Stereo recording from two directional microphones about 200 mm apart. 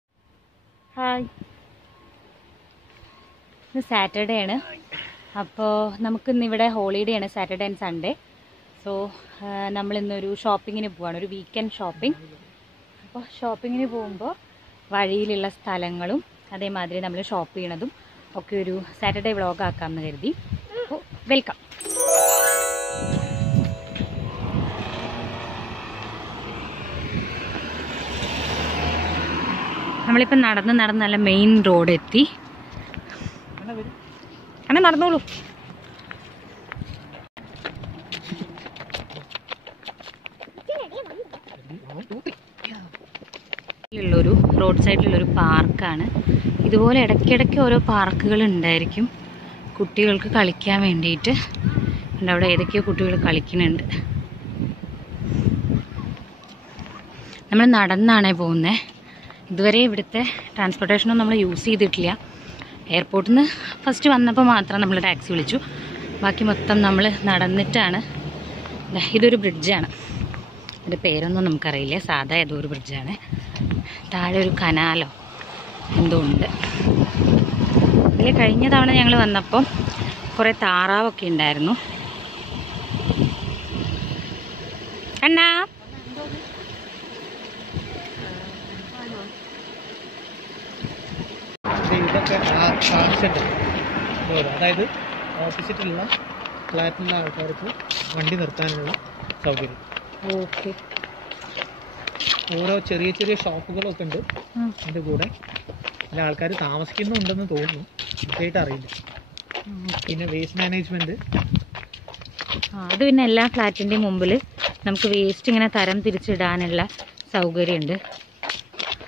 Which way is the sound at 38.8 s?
30° right (ahead or behind).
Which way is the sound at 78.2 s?
5° left (ahead or behind).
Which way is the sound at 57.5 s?
5° left (ahead or behind).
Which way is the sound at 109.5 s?
25° right (ahead or behind).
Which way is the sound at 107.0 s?
20° right (ahead or behind).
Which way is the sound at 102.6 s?
50° right (ahead or behind).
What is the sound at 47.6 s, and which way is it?
Speech, centre (ahead or behind).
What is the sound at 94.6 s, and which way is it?
Speech, 50° right (ahead or behind).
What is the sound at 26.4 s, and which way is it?
Vehicle, 30° right (ahead or behind).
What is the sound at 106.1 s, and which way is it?
Speech, 55° right (ahead or behind).